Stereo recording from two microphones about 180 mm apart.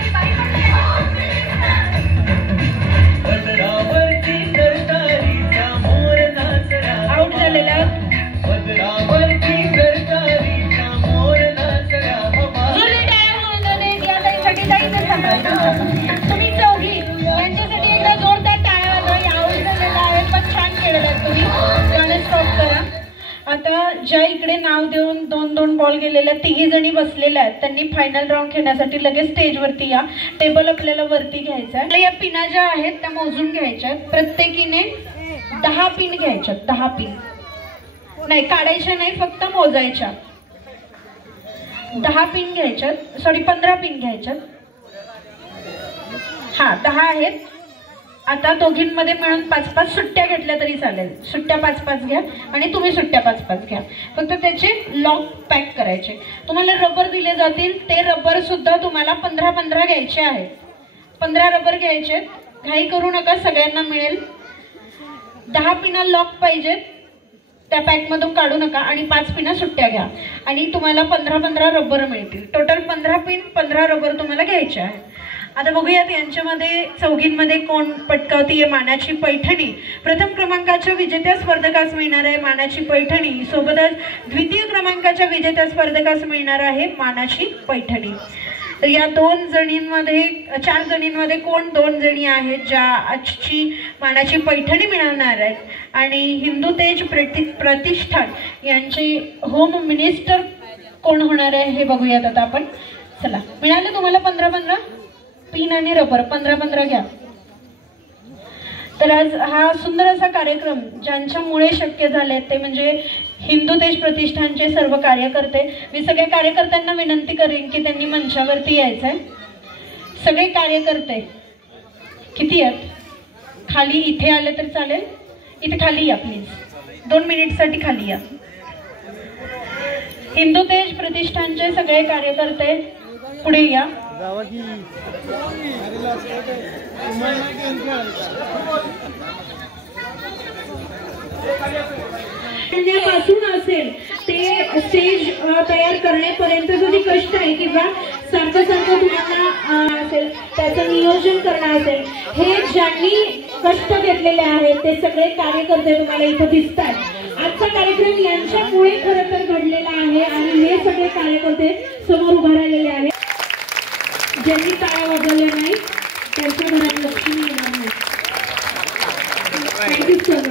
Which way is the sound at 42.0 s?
20° right (ahead or behind).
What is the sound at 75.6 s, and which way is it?
A woman's voice, 10° right (ahead or behind).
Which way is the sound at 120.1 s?
20° right (ahead or behind).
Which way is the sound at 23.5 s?
20° right (ahead or behind).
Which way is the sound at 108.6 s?
20° right (ahead or behind).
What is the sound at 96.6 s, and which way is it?
A woman's voice, 20° right (ahead or behind).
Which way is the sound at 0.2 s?
15° right (ahead or behind).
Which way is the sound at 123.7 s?
20° right (ahead or behind).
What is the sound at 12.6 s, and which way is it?
Music, 15° right (ahead or behind).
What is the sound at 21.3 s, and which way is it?
Music, 20° right (ahead or behind).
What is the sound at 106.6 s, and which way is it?
Chatter, 20° right (ahead or behind).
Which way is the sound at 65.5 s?
20° right (ahead or behind).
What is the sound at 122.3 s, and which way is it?
A child's voice, 20° right (ahead or behind).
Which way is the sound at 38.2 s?
20° right (ahead or behind).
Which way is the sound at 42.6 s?
20° right (ahead or behind).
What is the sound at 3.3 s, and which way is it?
Music, 15° right (ahead or behind).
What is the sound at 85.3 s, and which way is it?
A man's voice, 20° right (ahead or behind).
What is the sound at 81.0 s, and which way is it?
A woman's voice, 15° right (ahead or behind).